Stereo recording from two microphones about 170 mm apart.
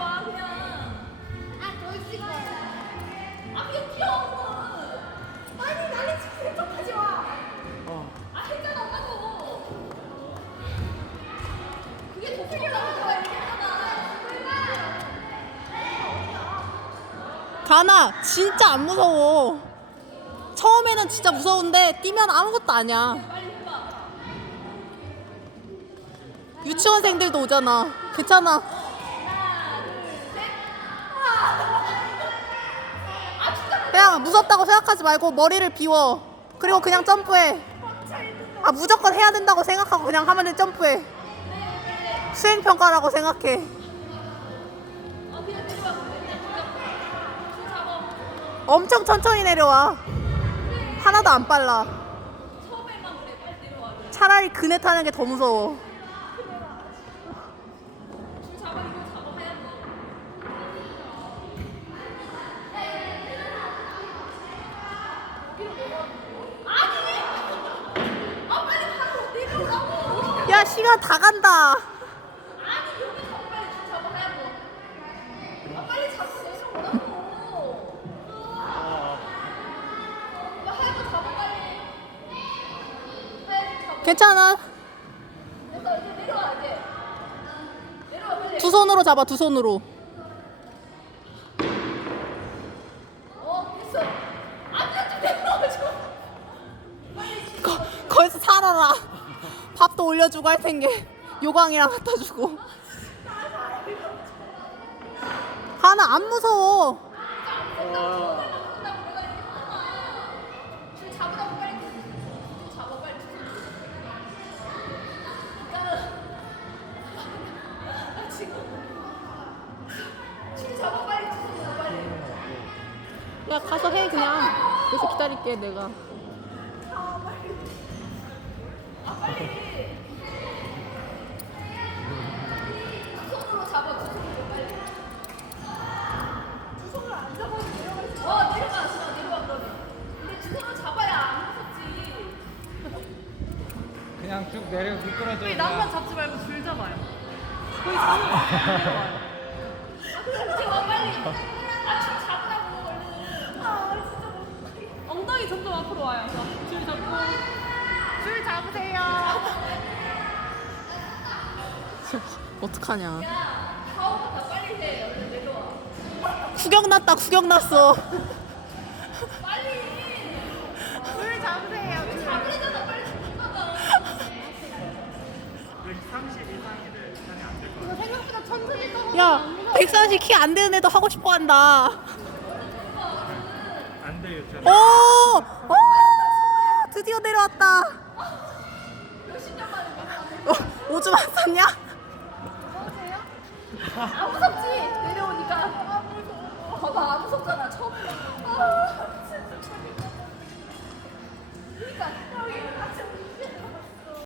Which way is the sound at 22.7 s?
30° right (ahead or behind).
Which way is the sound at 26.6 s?
30° right (ahead or behind).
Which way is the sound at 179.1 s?
40° right (ahead or behind).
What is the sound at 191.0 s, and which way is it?
A woman's voice, 20° right (ahead or behind).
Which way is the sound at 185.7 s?
10° right (ahead or behind).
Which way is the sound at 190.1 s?
15° right (ahead or behind).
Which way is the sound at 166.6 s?
50° right (ahead or behind).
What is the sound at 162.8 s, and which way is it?
A woman's voice, 20° right (ahead or behind).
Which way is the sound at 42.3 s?
15° right (ahead or behind).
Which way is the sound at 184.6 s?
35° right (ahead or behind).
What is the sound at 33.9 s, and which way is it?
A woman's voice, 20° right (ahead or behind).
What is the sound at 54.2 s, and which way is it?
A woman's voice, 15° right (ahead or behind).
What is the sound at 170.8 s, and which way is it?
Gasp, 50° right (ahead or behind).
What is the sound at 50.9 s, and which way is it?
A woman's voice, 15° right (ahead or behind).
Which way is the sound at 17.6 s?
40° right (ahead or behind).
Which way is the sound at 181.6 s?
40° right (ahead or behind).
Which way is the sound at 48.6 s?
15° right (ahead or behind).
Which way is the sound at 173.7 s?
50° right (ahead or behind).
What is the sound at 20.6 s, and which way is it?
A woman's voice, 35° right (ahead or behind).